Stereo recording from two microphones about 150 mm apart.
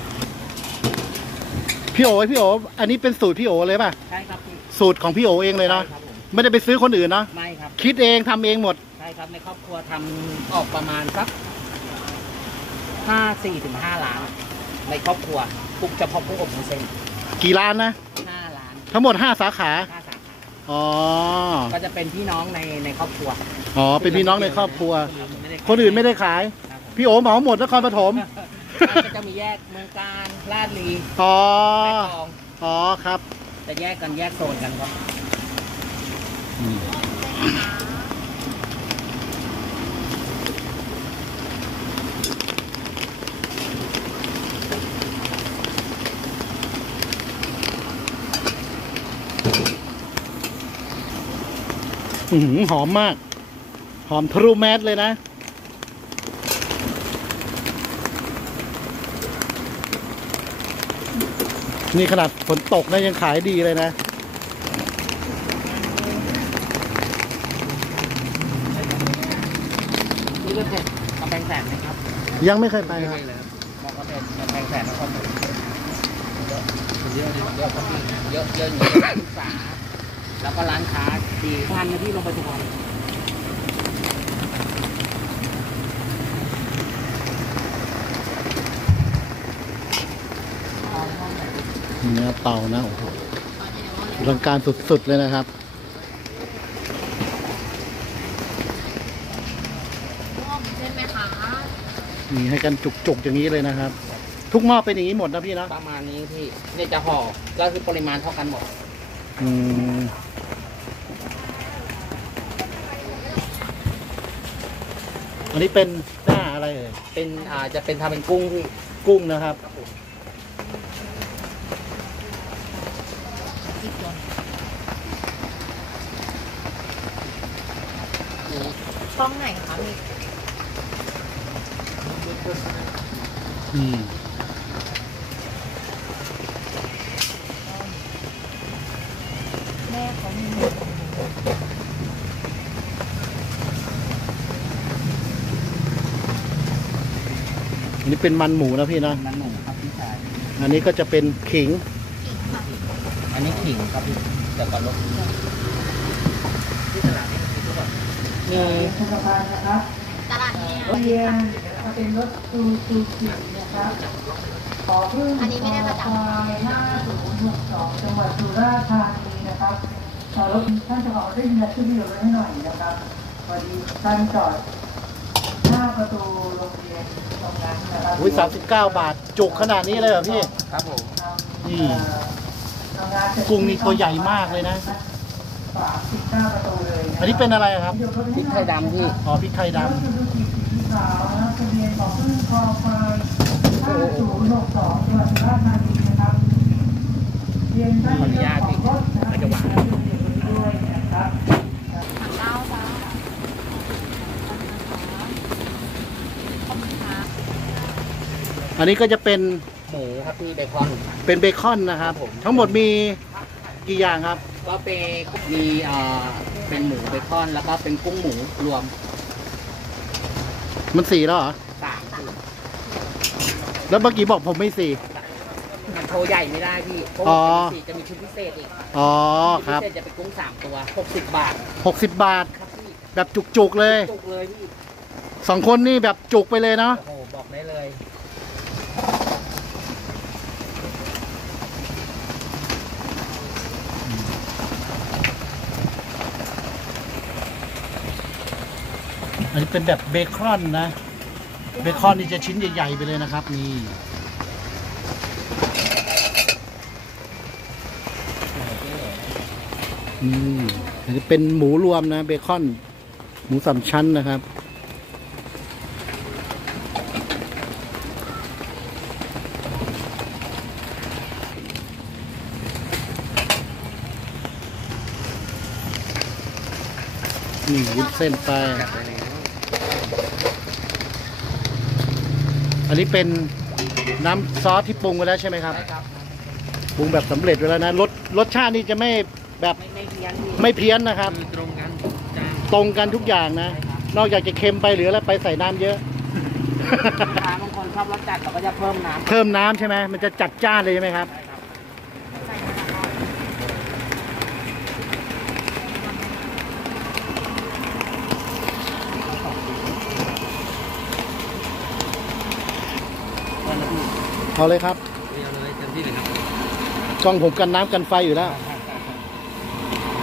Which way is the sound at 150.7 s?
10° right (ahead or behind).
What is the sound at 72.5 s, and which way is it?
Speech, 20° right (ahead or behind).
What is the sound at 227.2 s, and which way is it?
Speech, centre (ahead or behind).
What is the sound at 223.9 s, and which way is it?
Speech, 5° right (ahead or behind).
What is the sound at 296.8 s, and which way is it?
Speech, 5° right (ahead or behind).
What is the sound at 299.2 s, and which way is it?
Speech, centre (ahead or behind).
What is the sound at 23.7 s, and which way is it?
Speech, 5° right (ahead or behind).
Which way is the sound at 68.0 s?
55° right (ahead or behind).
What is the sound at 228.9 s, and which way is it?
Speech, centre (ahead or behind).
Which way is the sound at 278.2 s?
Centre (ahead or behind).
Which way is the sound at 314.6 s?
10° left (ahead or behind).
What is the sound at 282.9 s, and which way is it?
Speech, centre (ahead or behind).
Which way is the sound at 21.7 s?
20° right (ahead or behind).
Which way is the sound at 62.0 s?
Centre (ahead or behind).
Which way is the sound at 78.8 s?
5° right (ahead or behind).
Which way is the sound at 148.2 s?
5° right (ahead or behind).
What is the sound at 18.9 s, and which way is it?
Speech, 5° right (ahead or behind).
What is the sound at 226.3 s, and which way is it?
Speech, 20° right (ahead or behind).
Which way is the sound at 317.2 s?
10° left (ahead or behind).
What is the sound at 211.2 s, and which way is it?
Speech, centre (ahead or behind).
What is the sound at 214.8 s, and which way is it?
Speech, 10° right (ahead or behind).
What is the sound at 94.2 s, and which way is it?
Speech, 5° right (ahead or behind).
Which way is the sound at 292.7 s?
Centre (ahead or behind).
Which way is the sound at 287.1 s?
10° right (ahead or behind).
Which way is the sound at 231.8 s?
5° right (ahead or behind).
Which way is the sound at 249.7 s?
5° left (ahead or behind).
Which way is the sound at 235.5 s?
5° right (ahead or behind).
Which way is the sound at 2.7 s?
Centre (ahead or behind).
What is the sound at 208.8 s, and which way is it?
Speech, centre (ahead or behind).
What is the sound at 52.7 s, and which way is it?
Speech, 5° right (ahead or behind).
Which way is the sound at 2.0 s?
5° left (ahead or behind).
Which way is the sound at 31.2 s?
5° right (ahead or behind).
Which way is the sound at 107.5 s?
50° right (ahead or behind).